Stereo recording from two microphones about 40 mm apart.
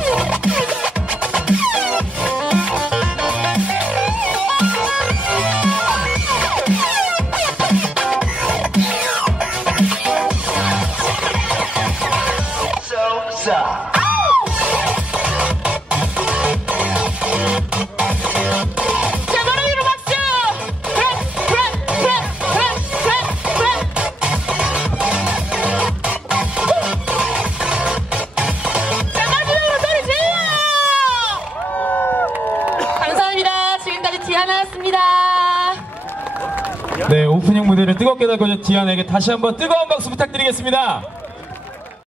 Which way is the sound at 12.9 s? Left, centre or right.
Centre.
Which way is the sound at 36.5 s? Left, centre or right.
Right.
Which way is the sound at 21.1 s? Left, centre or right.
Right.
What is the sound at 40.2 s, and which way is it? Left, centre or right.
A man's voice, right.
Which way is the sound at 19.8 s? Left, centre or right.
Right.